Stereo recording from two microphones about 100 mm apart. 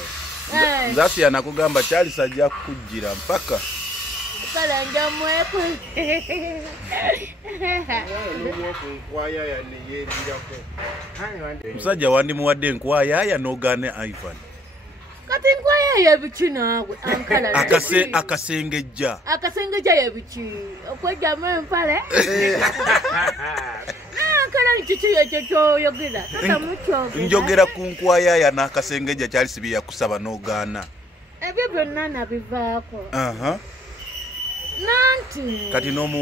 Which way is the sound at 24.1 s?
30° right (ahead or behind).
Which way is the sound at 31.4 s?
25° right (ahead or behind).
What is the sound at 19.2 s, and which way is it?
A woman's voice, 35° right (ahead or behind).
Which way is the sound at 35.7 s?
15° right (ahead or behind).